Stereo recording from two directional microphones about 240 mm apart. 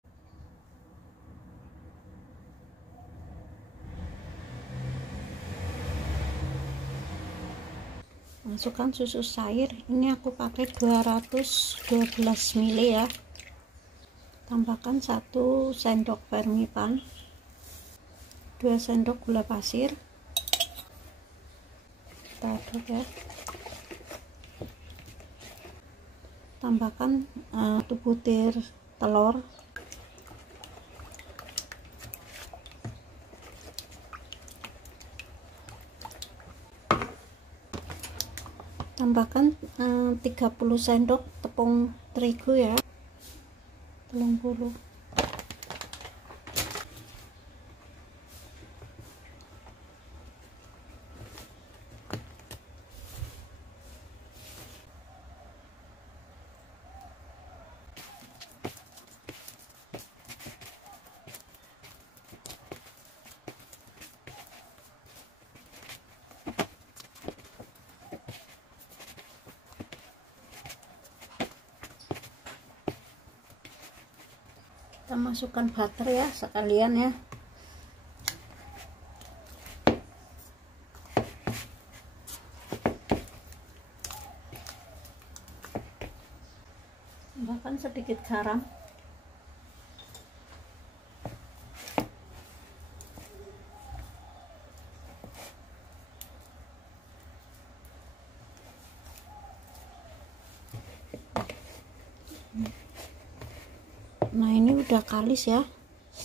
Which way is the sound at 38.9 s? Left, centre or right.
Right.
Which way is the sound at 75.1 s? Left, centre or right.
Centre.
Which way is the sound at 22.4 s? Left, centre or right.
Right.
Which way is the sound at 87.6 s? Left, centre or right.
Centre.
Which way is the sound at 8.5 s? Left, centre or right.
Right.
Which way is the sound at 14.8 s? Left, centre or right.
Right.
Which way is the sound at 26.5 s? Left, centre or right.
Right.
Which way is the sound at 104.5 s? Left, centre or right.
Right.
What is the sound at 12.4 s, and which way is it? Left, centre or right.
Speech, right.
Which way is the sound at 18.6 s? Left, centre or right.
Right.